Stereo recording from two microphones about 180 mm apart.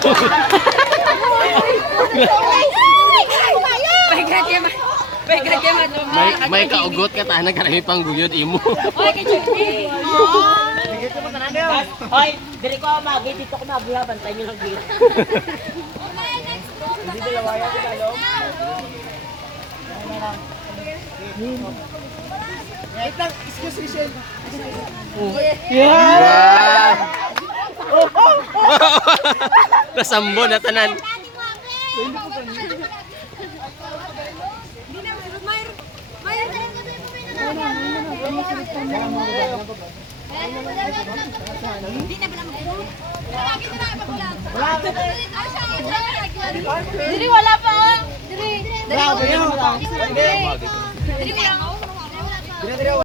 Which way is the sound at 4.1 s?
55° right (ahead or behind).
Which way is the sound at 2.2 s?
40° left (ahead or behind).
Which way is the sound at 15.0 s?
15° left (ahead or behind).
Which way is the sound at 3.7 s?
20° right (ahead or behind).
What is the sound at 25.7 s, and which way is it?
Speech, 40° right (ahead or behind).